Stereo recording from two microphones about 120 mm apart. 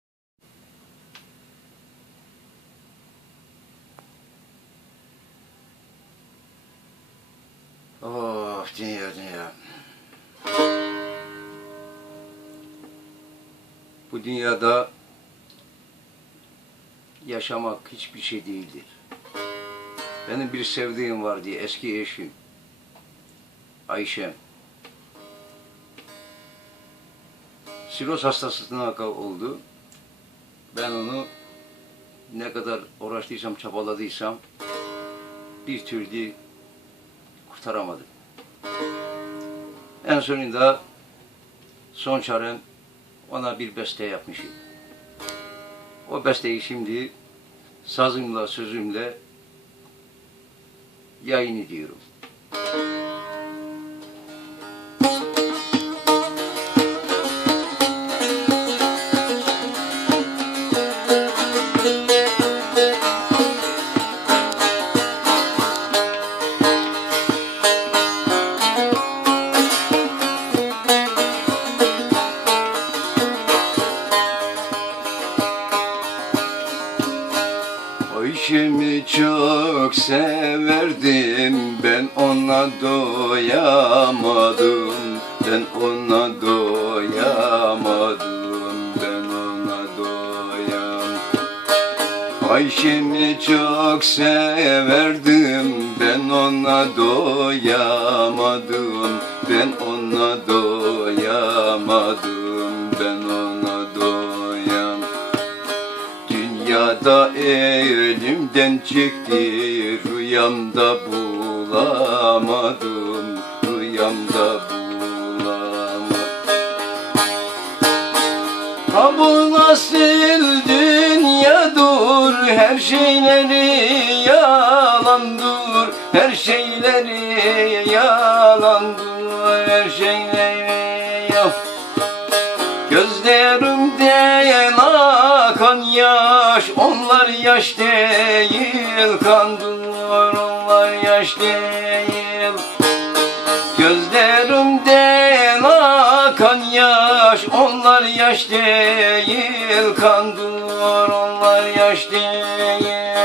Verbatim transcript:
哦，真呀真呀，bu dünyada yaşamak hiçbir şey değildir. Benim bir sevdiğim var diye eski eşim Ayşe siroz hastasına oldu. Ben onu ne kadar uğraştıysam, çabaladıysam bir türlü kurtaramadım. En sonunda son çarem ona bir beste yapmışım. O besteyi şimdi sazımla, sözümle yayın ediyorum. Ayşe'mi çok severdim, ben ona doyamadım, ben ona doyamadım, ben ona doyamadım. Ayşe'mi çok severdim, ben ona doyamadım, ben ona doyamadım, ben ona doyamadım. Dünyada elimden çıktı, rüyamda bulamadım, rüyamda bulamadım. Ha bu nasıl dünyadır, her şeyleri yalandır, her şeyleri yalandır, her şeyleri yalan. Gözlerimden akan yaş, onlar yaş değil kandır, onlar yaş değil. Gözlerimden akan yaş, onlar yaş değil kandır, onlar yaş değil.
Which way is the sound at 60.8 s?
15° right (ahead or behind).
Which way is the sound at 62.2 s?
25° right (ahead or behind).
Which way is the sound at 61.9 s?
Centre (ahead or behind).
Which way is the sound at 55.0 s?
20° right (ahead or behind).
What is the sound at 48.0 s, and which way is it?
Speech, 5° right (ahead or behind).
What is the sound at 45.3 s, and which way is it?
Music, 20° right (ahead or behind).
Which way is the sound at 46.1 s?
5° right (ahead or behind).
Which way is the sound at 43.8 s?
5° right (ahead or behind).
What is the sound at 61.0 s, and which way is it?
Music, 25° right (ahead or behind).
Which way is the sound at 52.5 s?
20° right (ahead or behind).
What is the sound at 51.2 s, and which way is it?
Speech, centre (ahead or behind).